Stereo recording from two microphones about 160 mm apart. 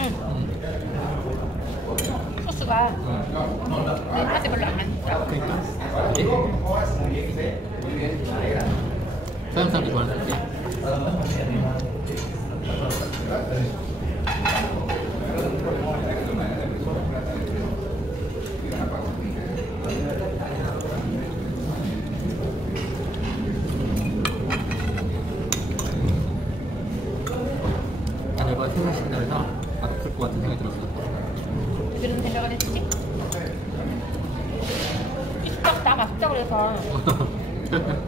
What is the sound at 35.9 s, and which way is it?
Music, 50° left (ahead or behind).